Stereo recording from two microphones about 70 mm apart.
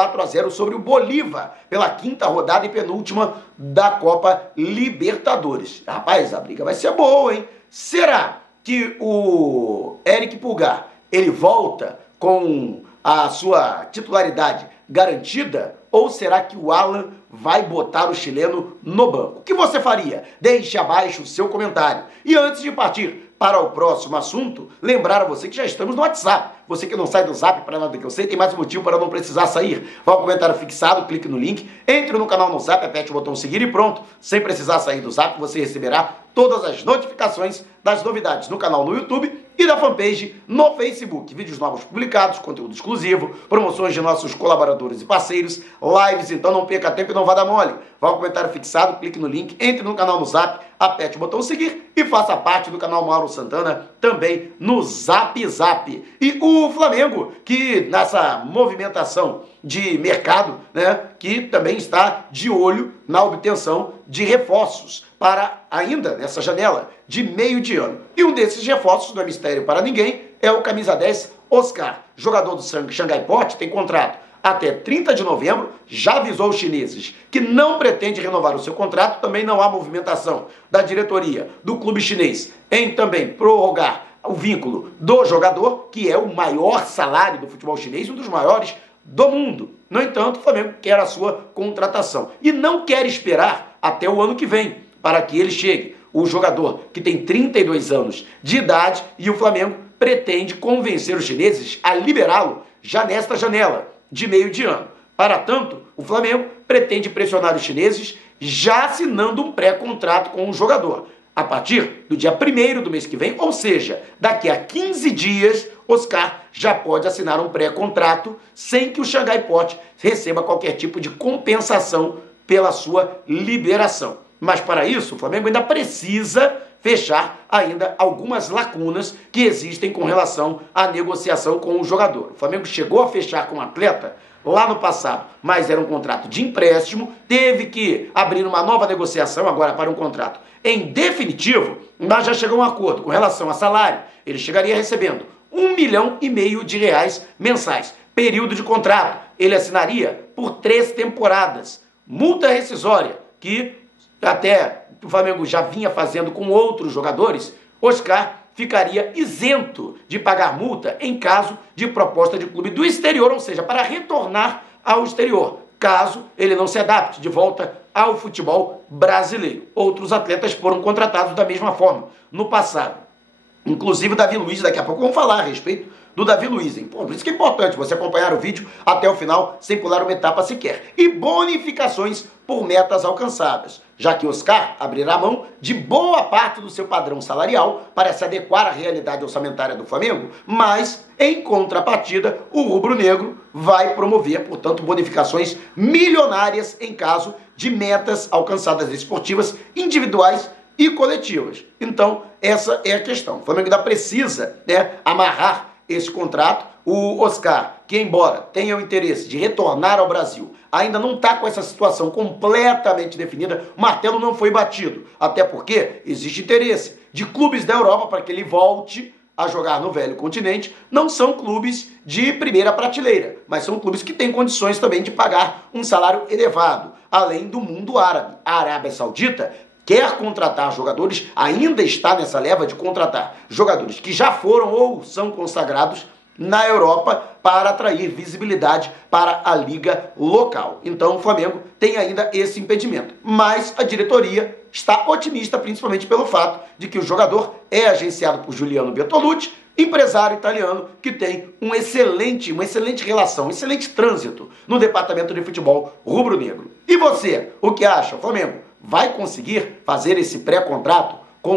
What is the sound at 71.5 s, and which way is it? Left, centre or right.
Speech, centre.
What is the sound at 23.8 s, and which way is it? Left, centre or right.
A man's voice, centre.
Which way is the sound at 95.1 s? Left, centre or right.
Centre.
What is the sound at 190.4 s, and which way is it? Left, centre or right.
A man's voice, centre.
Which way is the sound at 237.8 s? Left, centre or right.
Centre.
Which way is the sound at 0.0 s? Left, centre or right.
Centre.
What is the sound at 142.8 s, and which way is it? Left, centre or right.
Speech, centre.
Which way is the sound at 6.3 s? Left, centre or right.
Centre.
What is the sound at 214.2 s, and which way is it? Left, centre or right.
Speech, centre.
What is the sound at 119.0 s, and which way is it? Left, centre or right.
Speech, centre.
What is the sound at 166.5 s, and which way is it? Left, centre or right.
Speech, centre.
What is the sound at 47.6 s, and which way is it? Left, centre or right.
A man's voice, centre.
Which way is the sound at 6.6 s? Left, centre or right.
Centre.